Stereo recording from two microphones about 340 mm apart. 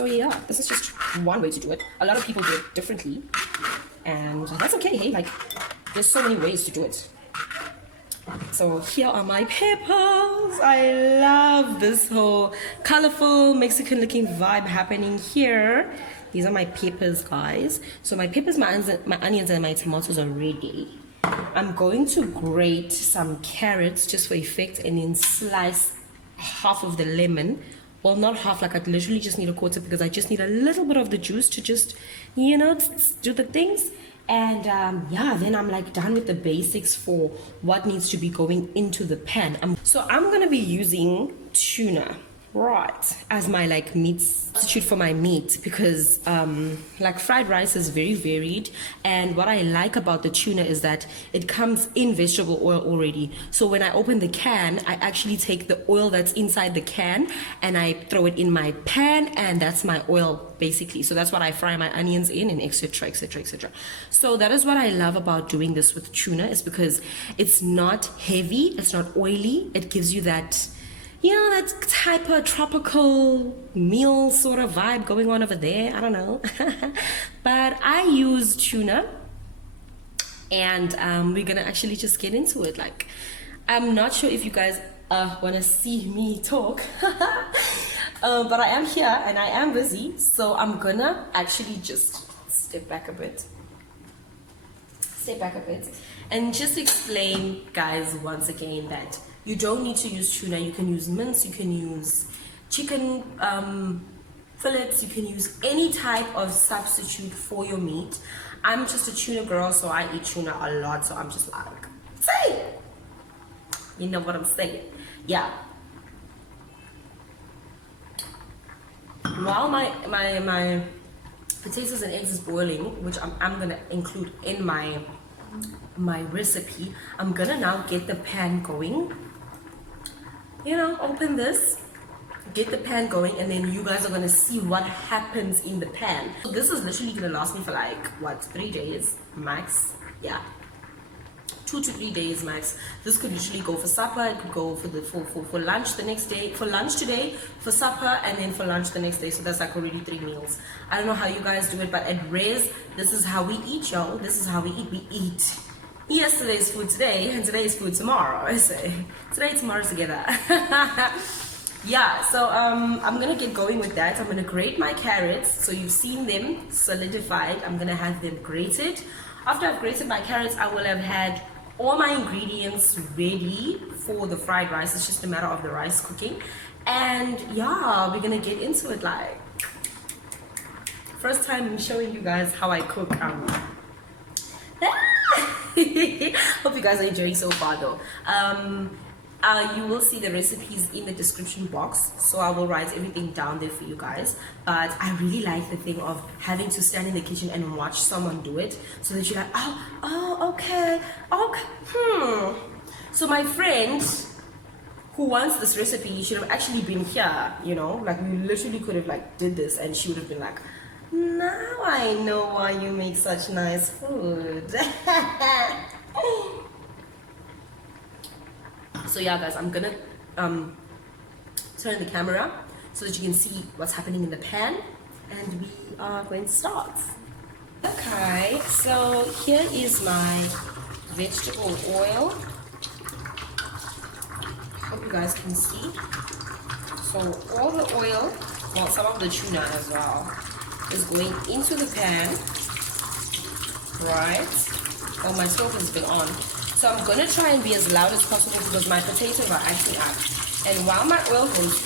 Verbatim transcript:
So yeah, this is just one way to do it. A lot of people do it differently, and that's okay. Hey, like, there's so many ways to do it. So here are my peppers. I love this whole colorful Mexican looking vibe happening here. These are my peppers, guys. So my peppers, my onions, my onions and my tomatoes are ready. I'm going to grate some carrots just for effect, and then slice half of the lemon. Well, not half, like I literally just need a quarter, because I just need a little bit of the juice to just, you know, do the things. And um, yeah, then I'm like done with the basics for what needs to be going into the pan. Um, so I'm going to be using tuna, right, as my like meat substitute for my meat, because um, like fried rice is very varied. And what I like about the tuna is that it comes in vegetable oil already. So when I open the can, I actually take the oil that's inside the can and I throw it in my pan, and that's my oil basically. So that's what I fry my onions in, and etc, etc, et cetera. So that is what I love about doing this with tuna, is because it's not heavy, it's not oily. It gives you that, you know, that type of tropical meal sort of vibe going on over there. I don't know. But I use tuna, and um, we're gonna actually just get into it. Like, I'm not sure if you guys uh, wanna see me talk. Uh, but I am here and I am busy, so I'm gonna actually just step back a bit, step back a bit, and just explain, guys, once again, that you don't need to use tuna. You can use mince, you can use chicken um, fillets, you can use any type of substitute for your meat. I'm just a tuna girl, so I eat tuna a lot, so I'm just like, say, you know what I'm saying? Yeah. While my, my, my potatoes and eggs is boiling, which I'm, I'm gonna include in my, my recipe, I'm gonna now get the pan going. You know, open this, get the pan going, and then you guys are gonna see what happens in the pan. So this is literally gonna last me for like, what, three days max? Yeah. Two to three days max. This could literally go for supper, it could go for the for, for, for lunch the next day, for lunch today, for supper, and then for lunch the next day. So that's like already three meals. I don't know how you guys do it, but at Rez, this is how we eat, y'all. This is how we eat. We eat yesterday's food today, and today's food tomorrow. I say today, tomorrow together. Yeah, so um, I'm gonna get going with that. I'm gonna grate my carrots. So you've seen them solidified. I'm gonna have them grated. After I've grated my carrots, I will have had all my ingredients ready for the fried rice. It's just a matter of the rice cooking. And yeah, we're gonna get into it. Like, first time I'm showing you guys how I cook. Um, hope you guys are enjoying so far though. Um, uh, you will see the recipes in the description box, so I will write everything down there for you guys. But I really like the thing of having to stand in the kitchen and watch someone do it, so that you're like, oh, oh, okay, okay, hmm. So my friend who wants this recipe should have actually been here, you know, like we literally could have like did this, and she would have been like, now I know why you make such nice food. So yeah, guys, I'm gonna um, turn the camera so that you can see what's happening in the pan, and we are going to start. Okay, so here is my vegetable oil. Hope you guys can see. So all the oil, well, some of the tuna as well, is going into the pan, right? Oh, my stove has been on. So I'm gonna try and be as loud as possible because my potatoes are acting up. And while my oil goes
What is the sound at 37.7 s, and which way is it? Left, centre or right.
Speech, centre.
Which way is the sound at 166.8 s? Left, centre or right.
Centre.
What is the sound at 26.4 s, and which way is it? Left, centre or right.
Speech, right.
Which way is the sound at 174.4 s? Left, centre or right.
Centre.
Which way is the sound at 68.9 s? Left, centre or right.
Right.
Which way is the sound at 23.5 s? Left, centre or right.
Right.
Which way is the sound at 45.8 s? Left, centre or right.
Right.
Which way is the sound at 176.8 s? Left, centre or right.
Centre.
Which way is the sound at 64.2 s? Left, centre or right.
Right.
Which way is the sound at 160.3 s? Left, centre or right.
Centre.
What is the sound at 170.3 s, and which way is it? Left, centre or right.
A woman's voice, centre.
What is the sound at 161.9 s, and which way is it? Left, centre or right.
A woman's voice, centre.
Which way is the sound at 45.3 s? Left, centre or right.
Right.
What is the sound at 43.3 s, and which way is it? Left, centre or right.
Speech, right.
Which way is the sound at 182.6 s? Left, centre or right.
Centre.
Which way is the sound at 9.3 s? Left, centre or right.
Right.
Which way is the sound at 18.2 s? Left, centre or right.
Right.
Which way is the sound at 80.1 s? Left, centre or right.
Right.